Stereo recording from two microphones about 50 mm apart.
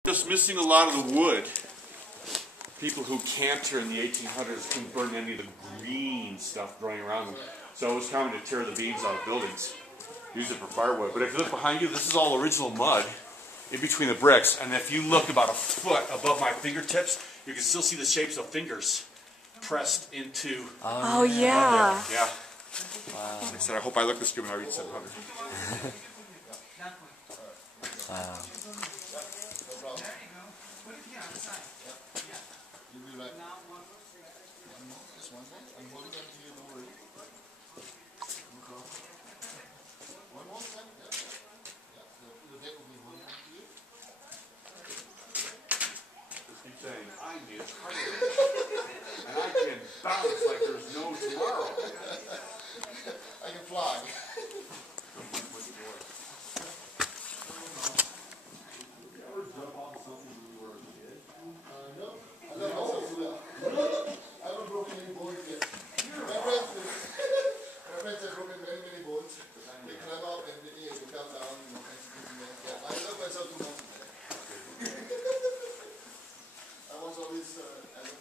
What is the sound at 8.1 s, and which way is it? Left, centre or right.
Speech, right.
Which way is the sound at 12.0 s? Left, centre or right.
Left.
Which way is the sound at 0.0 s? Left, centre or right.
Right.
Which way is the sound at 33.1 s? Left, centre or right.
Centre.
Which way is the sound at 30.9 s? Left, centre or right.
Centre.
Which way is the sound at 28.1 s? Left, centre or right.
Left.